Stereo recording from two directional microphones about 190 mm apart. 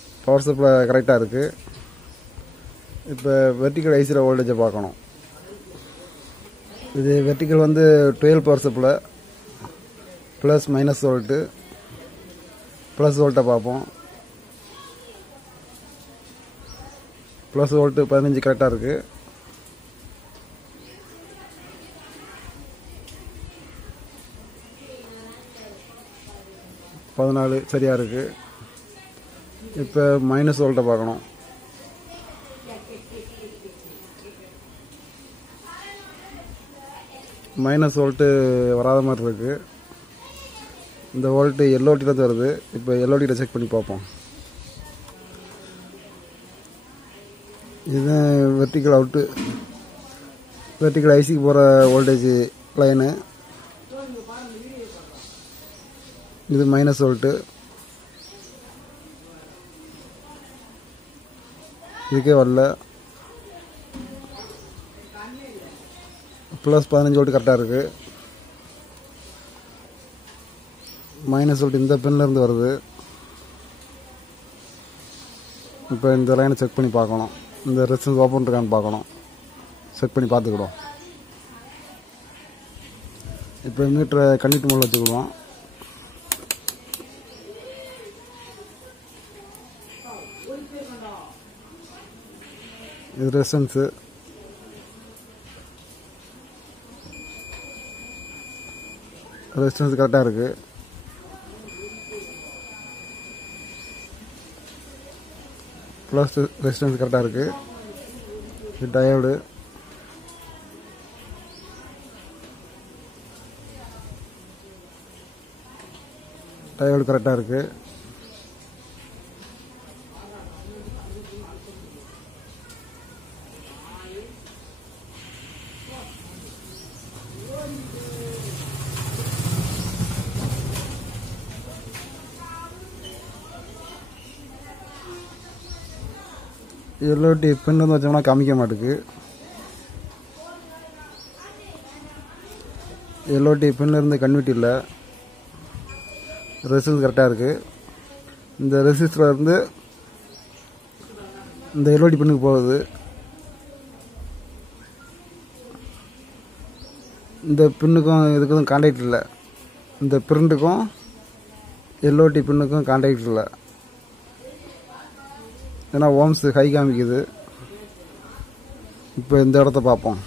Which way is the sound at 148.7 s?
10° left (ahead or behind).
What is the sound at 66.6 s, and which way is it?
A man's voice, 20° left (ahead or behind).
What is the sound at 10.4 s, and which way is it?
Speech, 5° left (ahead or behind).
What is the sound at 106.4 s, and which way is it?
Speech, 5° left (ahead or behind).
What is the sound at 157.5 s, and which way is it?
Speech, 10° left (ahead or behind).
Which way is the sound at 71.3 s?
20° left (ahead or behind).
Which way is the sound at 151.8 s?
10° left (ahead or behind).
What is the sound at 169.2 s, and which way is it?
A man's voice, 25° left (ahead or behind).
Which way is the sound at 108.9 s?
15° left (ahead or behind).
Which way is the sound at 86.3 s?
15° left (ahead or behind).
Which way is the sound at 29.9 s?
5° left (ahead or behind).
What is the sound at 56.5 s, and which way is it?
Speech, 20° left (ahead or behind).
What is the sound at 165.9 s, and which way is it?
Speech, 10° left (ahead or behind).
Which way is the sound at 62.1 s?
20° left (ahead or behind).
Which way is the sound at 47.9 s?
15° left (ahead or behind).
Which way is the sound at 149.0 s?
10° left (ahead or behind).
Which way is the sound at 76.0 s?
20° left (ahead or behind).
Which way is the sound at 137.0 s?
10° left (ahead or behind).